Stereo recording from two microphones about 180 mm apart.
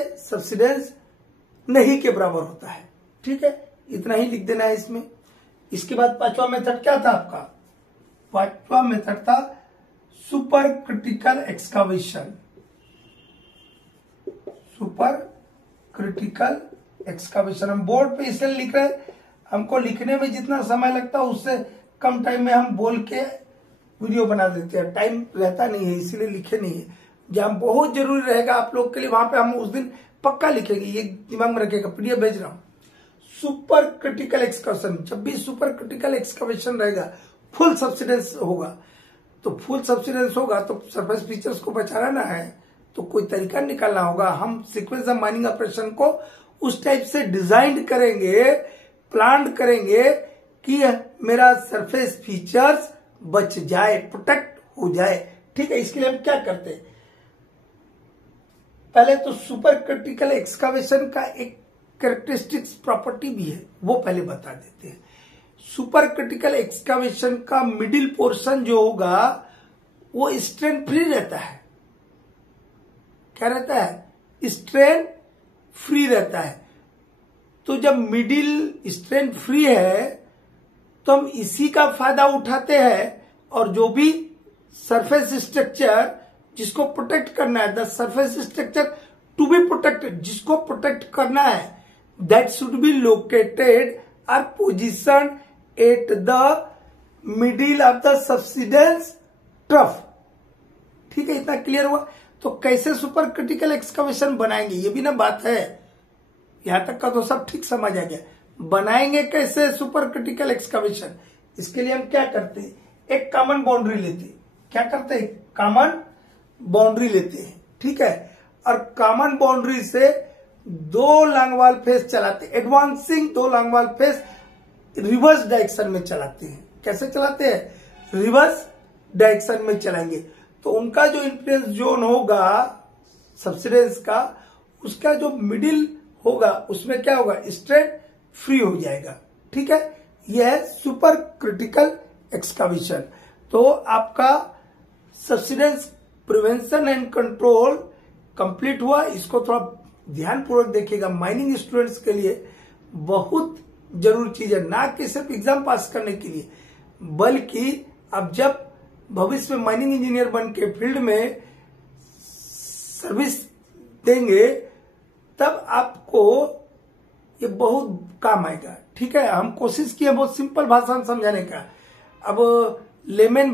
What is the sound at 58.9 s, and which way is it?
Speech, centre (ahead or behind).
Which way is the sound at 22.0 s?
Centre (ahead or behind).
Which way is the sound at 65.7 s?
5° left (ahead or behind).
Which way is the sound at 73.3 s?
10° left (ahead or behind).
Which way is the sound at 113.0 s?
Centre (ahead or behind).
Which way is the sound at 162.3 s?
15° left (ahead or behind).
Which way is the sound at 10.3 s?
10° left (ahead or behind).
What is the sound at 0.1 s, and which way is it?
A woman's voice, 15° left (ahead or behind).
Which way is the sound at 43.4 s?
10° left (ahead or behind).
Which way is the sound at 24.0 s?
15° left (ahead or behind).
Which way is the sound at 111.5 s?
20° left (ahead or behind).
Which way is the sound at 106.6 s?
5° left (ahead or behind).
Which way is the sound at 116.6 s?
25° left (ahead or behind).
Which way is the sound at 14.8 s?
Centre (ahead or behind).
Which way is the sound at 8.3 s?
10° left (ahead or behind).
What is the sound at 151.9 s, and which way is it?
A woman's voice, 10° left (ahead or behind).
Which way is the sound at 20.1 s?
Centre (ahead or behind).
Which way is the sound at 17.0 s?
Centre (ahead or behind).